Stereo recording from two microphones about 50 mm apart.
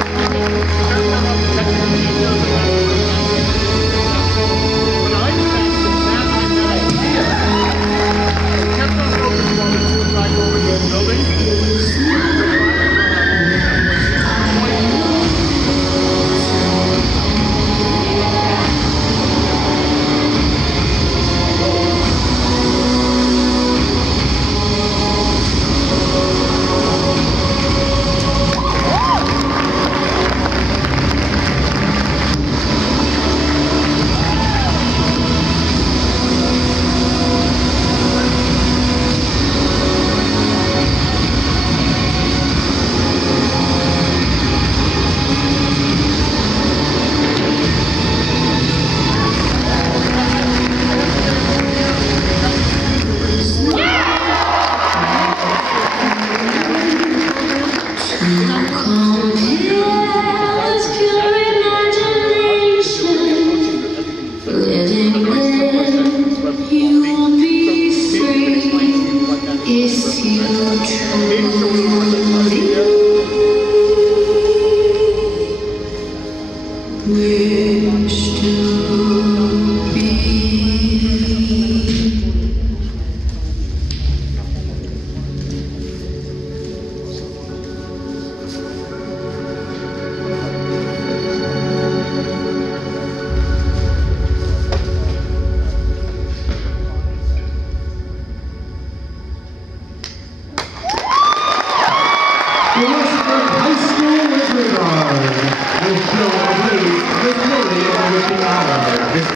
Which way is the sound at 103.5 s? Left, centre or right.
Centre.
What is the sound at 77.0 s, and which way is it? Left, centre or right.
Music, centre.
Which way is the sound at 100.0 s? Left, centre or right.
Centre.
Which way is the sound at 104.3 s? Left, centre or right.
Centre.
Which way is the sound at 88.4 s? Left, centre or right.
Centre.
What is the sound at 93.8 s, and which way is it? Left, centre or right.
Music, centre.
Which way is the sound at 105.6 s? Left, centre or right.
Right.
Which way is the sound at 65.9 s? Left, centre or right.
Centre.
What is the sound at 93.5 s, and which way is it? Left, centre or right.
Music, centre.